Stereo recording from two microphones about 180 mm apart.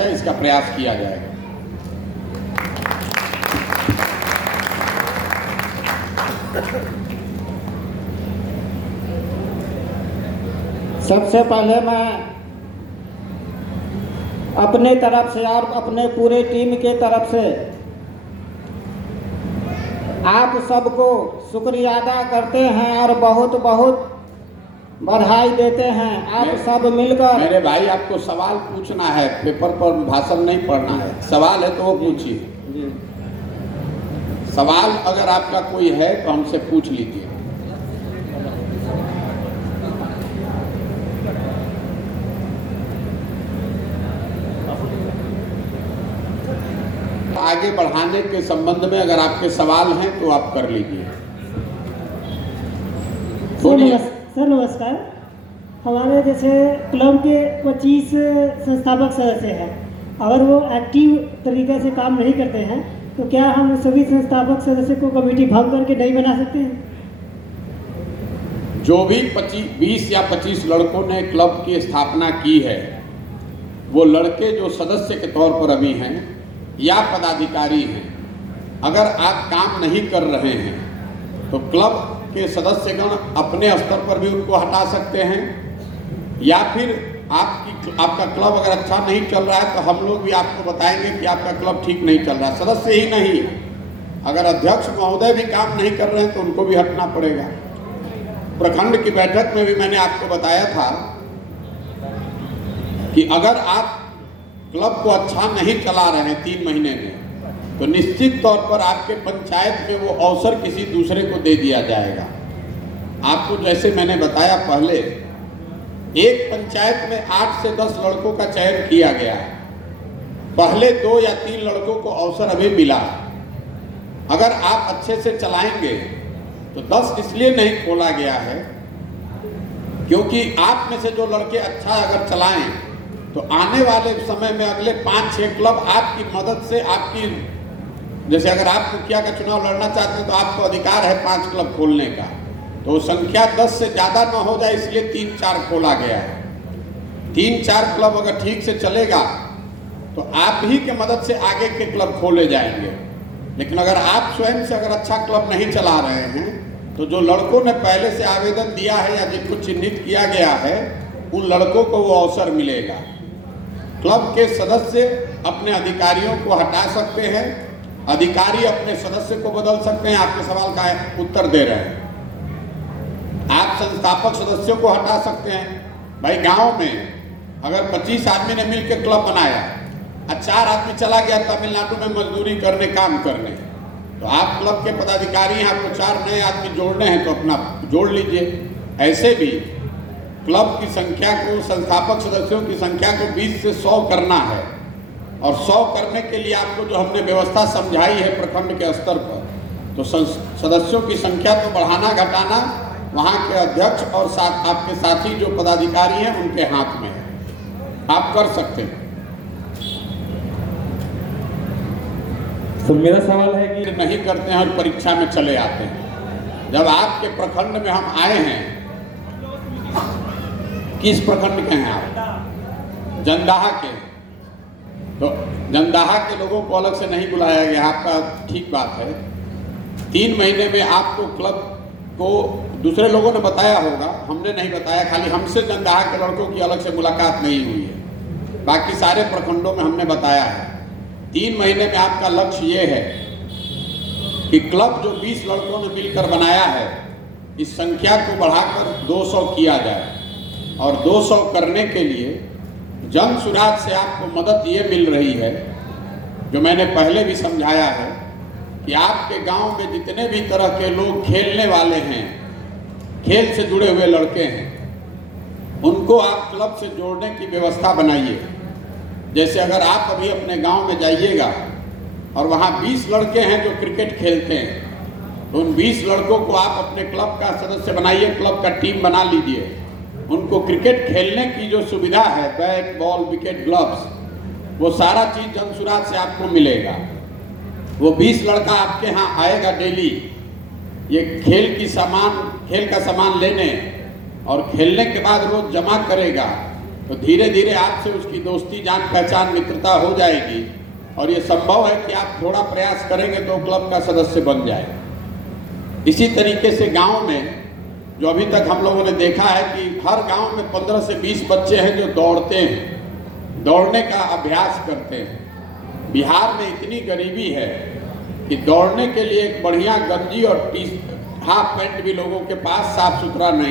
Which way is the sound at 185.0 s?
40° left (ahead or behind).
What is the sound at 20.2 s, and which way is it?
A man's voice, 35° left (ahead or behind).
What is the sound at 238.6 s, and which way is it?
A man's voice, 35° left (ahead or behind).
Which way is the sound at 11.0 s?
35° left (ahead or behind).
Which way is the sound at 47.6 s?
35° left (ahead or behind).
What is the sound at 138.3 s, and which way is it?
A man's voice, 40° left (ahead or behind).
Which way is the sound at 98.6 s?
40° left (ahead or behind).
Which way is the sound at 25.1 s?
35° left (ahead or behind).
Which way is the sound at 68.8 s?
35° left (ahead or behind).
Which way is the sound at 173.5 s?
40° left (ahead or behind).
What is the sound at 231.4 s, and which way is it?
A man's voice, 35° left (ahead or behind).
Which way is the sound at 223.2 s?
35° left (ahead or behind).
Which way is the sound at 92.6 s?
40° left (ahead or behind).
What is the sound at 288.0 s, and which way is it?
A man's voice, 40° left (ahead or behind).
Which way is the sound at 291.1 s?
35° left (ahead or behind).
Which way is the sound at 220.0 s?
40° right (ahead or behind).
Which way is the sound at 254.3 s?
40° left (ahead or behind).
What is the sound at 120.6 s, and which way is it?
A man's voice, 40° left (ahead or behind).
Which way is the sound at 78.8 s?
35° left (ahead or behind).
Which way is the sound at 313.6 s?
40° left (ahead or behind).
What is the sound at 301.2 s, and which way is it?
A man's voice, 35° left (ahead or behind).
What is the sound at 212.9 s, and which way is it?
A man's voice, 35° left (ahead or behind).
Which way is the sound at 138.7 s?
40° left (ahead or behind).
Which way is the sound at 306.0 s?
40° left (ahead or behind).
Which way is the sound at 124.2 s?
40° left (ahead or behind).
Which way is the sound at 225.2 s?
35° left (ahead or behind).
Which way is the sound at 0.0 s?
35° left (ahead or behind).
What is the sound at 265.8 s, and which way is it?
A man's voice, 35° left (ahead or behind).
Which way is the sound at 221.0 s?
35° left (ahead or behind).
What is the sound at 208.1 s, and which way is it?
A man's voice, 35° left (ahead or behind).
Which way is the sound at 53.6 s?
35° left (ahead or behind).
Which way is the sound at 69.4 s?
35° left (ahead or behind).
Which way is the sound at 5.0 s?
20° left (ahead or behind).